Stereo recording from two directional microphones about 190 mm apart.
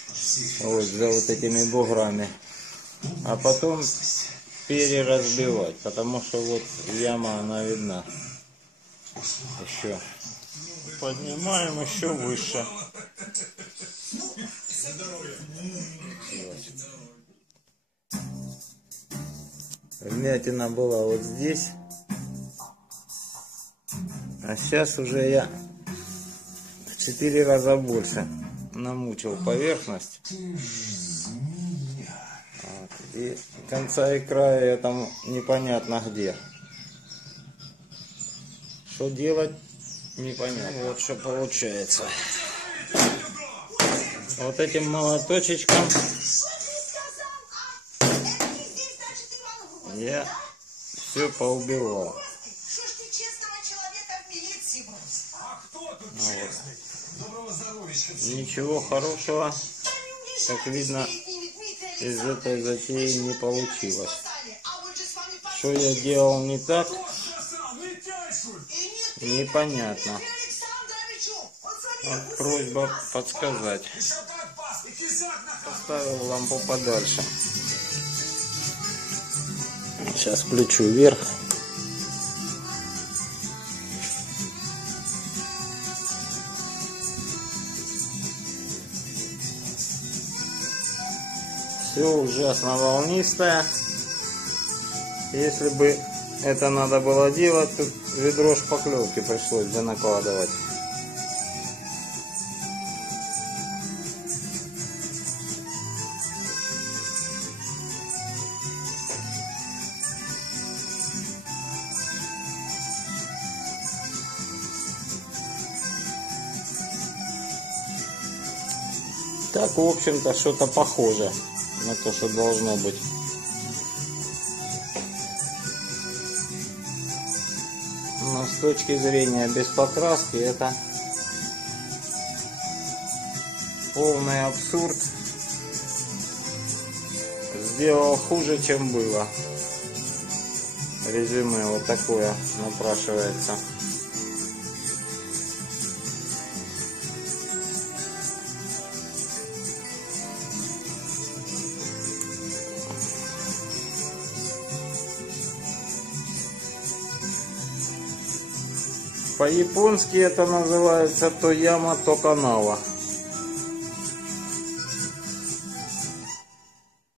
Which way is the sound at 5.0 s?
5° right (ahead or behind).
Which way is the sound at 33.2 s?
15° right (ahead or behind).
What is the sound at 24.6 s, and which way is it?
Speech, 10° right (ahead or behind).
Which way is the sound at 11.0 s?
5° left (ahead or behind).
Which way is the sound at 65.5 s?
Centre (ahead or behind).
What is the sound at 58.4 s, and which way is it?
Speech, 5° right (ahead or behind).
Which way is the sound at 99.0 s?
15° right (ahead or behind).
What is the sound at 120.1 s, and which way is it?
Speech, 15° right (ahead or behind).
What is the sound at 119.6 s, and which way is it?
Speech, 25° right (ahead or behind).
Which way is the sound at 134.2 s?
5° right (ahead or behind).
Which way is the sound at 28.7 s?
Centre (ahead or behind).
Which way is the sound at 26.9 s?
15° right (ahead or behind).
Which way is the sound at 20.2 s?
15° right (ahead or behind).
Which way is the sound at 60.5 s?
Centre (ahead or behind).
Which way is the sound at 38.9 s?
10° right (ahead or behind).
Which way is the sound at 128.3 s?
25° right (ahead or behind).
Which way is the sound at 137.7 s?
Centre (ahead or behind).